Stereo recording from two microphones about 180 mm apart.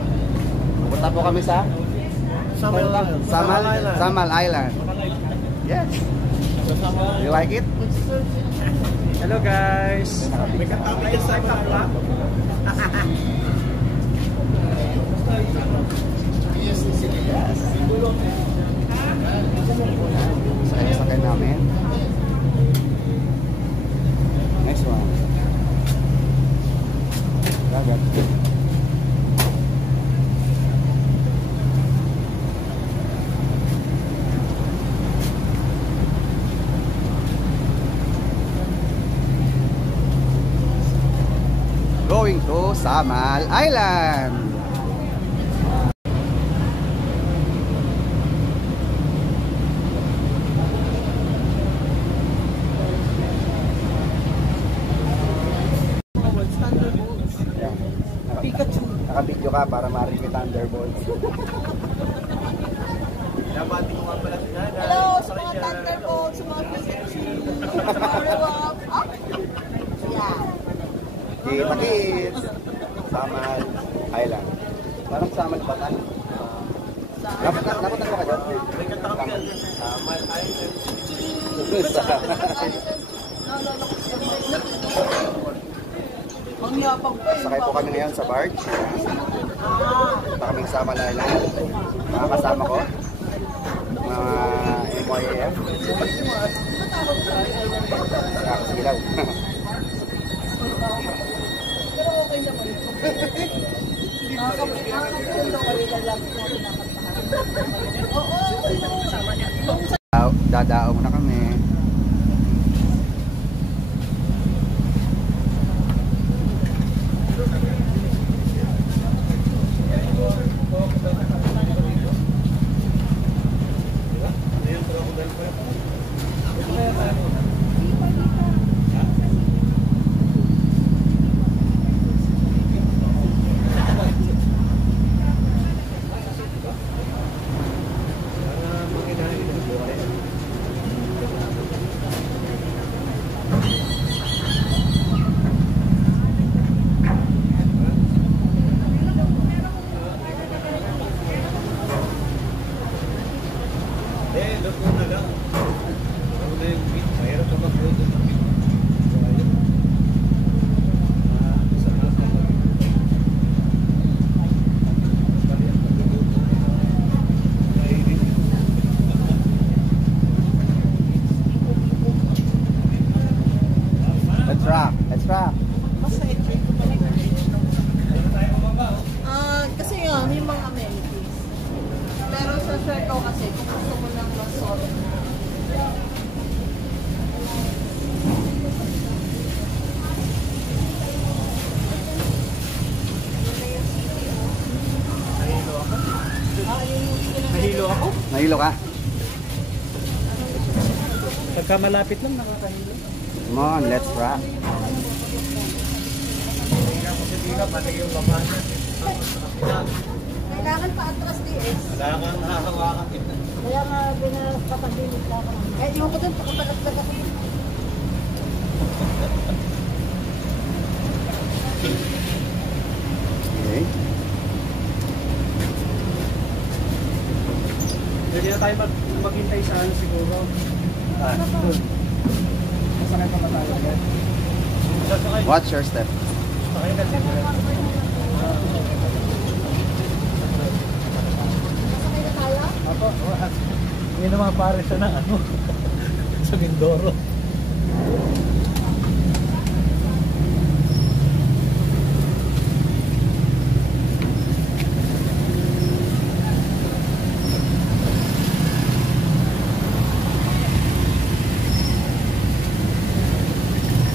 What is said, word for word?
Pupunta po kami sa Samal Island. Samal, Samal Island. Yes. You like it? Hello guys. Yes. Sakay namin. Next one. Dagat. Going to Samal Island. Naka-video ka para marinig yung Thunderbolts. Nabati ko nga pala si Nana. Hello, sa mga Thunderbolts, sa mga Pikachu, sa mga Rewap. Yeah. Kita kids. Samal Island. Parang Samal Batan. Napunta na ka dyan? May kanta kami yan. Samal Island. Sakay po kami ngayon sa barge. Punta kaming Samal Island. Mga kasama ko, mga M Y A F. Kakasilaw. Pero okay naman ito. Dadao muna kami. Let's rock, let's rock. Ah, kasi nga may mga amenities. Pero sa Siargao kasi kung gusto mo lang ng solo. Nahilo ako? Nahilo ka? Pagka malapit lang nakakahilo. Come on, let's rock. Kailangan pa atras D S. Kailangan nakahawakan kita. Kaya nga pinapatagilid ka. Eh, yung ko dun, pakatalagdag ako. Okay. Pwede na tayo mag maghintay sa ano siguro. Ah, doon. Masakay pa ba tayo agad? Watch your step. Sakay ka din. Masakay na tayo? Apo, hindi naman pare siya na ano. Sa Mindoro.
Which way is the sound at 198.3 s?
10° left (ahead or behind).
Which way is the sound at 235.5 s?
5° left (ahead or behind).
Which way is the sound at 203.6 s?
10° left (ahead or behind).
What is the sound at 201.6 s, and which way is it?
Speech, 75° left (ahead or behind).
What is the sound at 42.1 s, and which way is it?
Music, 5° right (ahead or behind).